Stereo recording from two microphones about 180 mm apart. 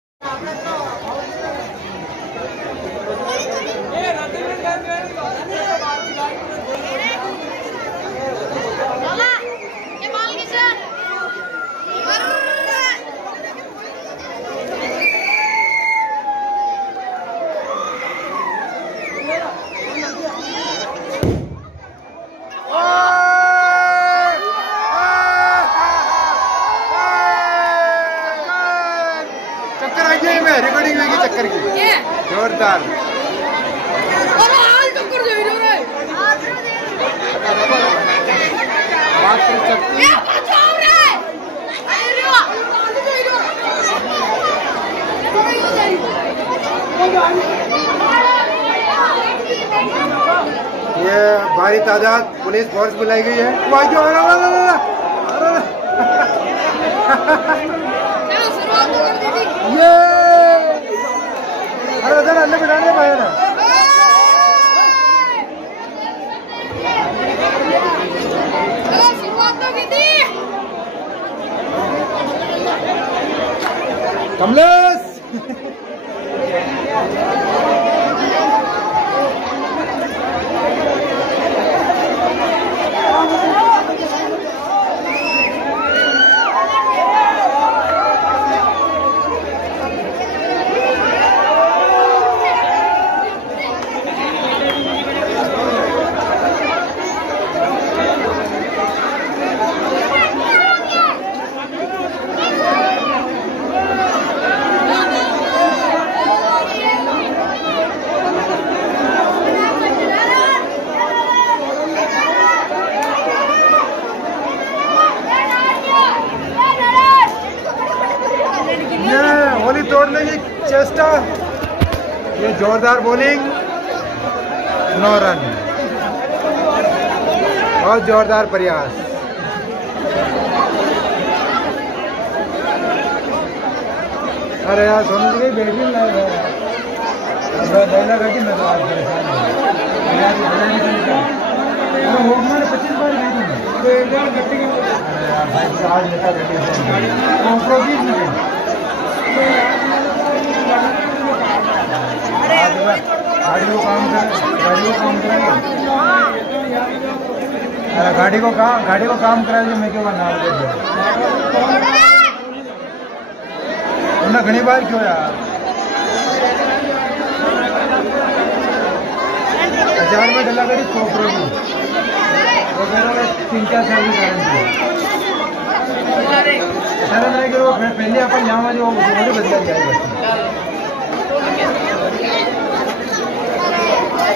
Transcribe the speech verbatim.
Recording में चक्कर की जोरदार ये भारी तादाद पुलिस फोर्स बुलाई गई है। ये अरे अरे अल्लाह बिठाने पाए ना कमलेश होली तोड़ने की चेष्टा, ये जोरदार बॉलिंग, नौ रन, बहुत जोरदार प्रयास। अरे यार सोनू जी बैटिंग लगा कि मैं तो आज परेशान हूँ। पच्चीस बार तो एक बार गट्टी की आज नेता गट्टी गाड़ी को काम कर गाड़ी को काम कराएंगे गाड़ी को काम गाड़ी को काम कराएंगे मैं क्यों नाम दे उन्हें घनी बार क्यों यार हजार में डला करी कोपरेगी वगैरह तीन चार साल की गारंटी ऐसा नहीं कि वो पहले अपन यहाँ वाली वो बदला जाएगा।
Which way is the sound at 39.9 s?
45° right (ahead or behind).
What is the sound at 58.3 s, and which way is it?
Chatter, 65° right (ahead or behind).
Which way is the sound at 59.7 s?
25° right (ahead or behind).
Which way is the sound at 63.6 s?
60° right (ahead or behind).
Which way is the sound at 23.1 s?
Centre (ahead or behind).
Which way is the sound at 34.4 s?
55° right (ahead or behind).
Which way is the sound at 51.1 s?
10° right (ahead or behind).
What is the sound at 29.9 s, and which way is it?
Chatter, centre (ahead or behind).